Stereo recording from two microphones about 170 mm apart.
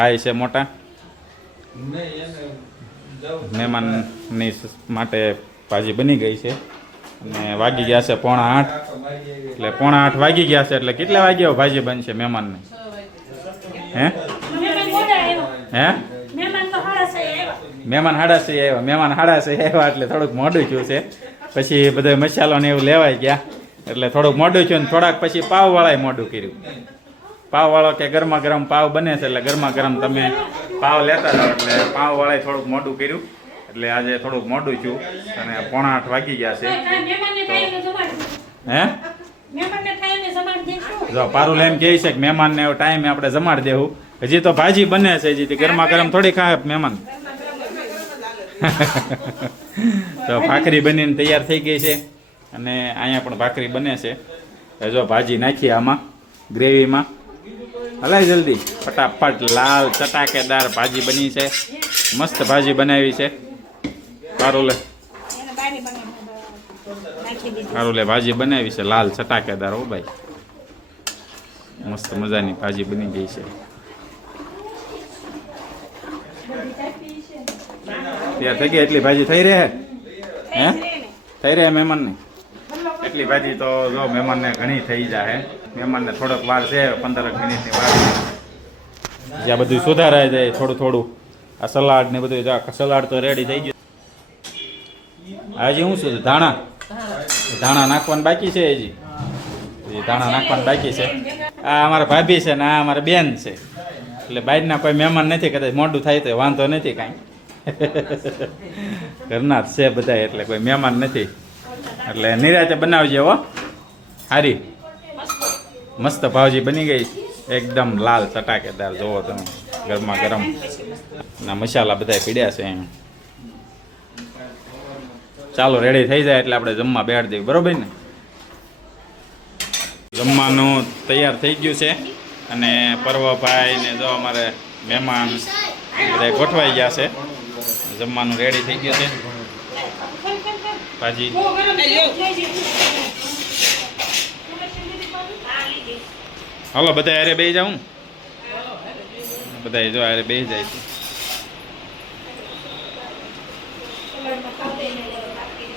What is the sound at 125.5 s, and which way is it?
A man's voice, 5° right (ahead or behind).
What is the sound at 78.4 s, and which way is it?
A man's voice, 15° left (ahead or behind).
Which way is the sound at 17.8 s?
10° right (ahead or behind).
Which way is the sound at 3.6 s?
10° right (ahead or behind).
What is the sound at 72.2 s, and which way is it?
A man's voice, centre (ahead or behind).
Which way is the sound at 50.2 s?
5° right (ahead or behind).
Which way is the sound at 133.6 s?
5° left (ahead or behind).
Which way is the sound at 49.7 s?
15° right (ahead or behind).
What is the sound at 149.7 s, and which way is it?
Speech, 5° right (ahead or behind).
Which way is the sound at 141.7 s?
65° right (ahead or behind).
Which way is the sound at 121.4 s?
Centre (ahead or behind).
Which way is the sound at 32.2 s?
10° left (ahead or behind).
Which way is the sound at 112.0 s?
10° right (ahead or behind).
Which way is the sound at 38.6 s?
10° left (ahead or behind).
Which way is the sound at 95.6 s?
15° right (ahead or behind).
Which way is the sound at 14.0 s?
15° right (ahead or behind).